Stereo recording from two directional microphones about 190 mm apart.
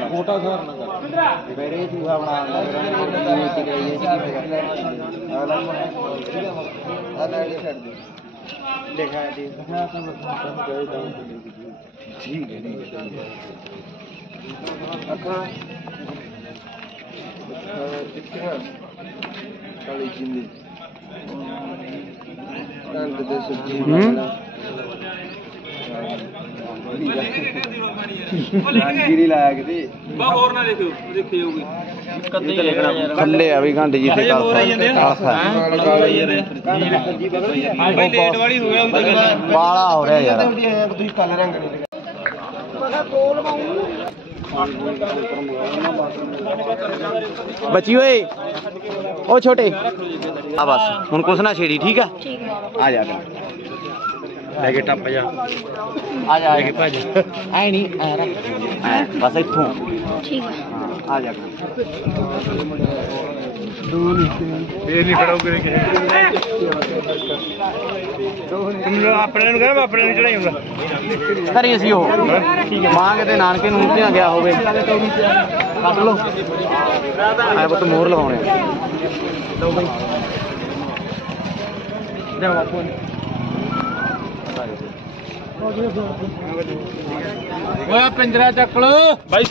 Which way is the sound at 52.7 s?
60° left (ahead or behind).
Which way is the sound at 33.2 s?
10° right (ahead or behind).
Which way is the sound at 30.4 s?
55° left (ahead or behind).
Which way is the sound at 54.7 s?
65° left (ahead or behind).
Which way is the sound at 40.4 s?
45° left (ahead or behind).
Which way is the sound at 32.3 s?
Centre (ahead or behind).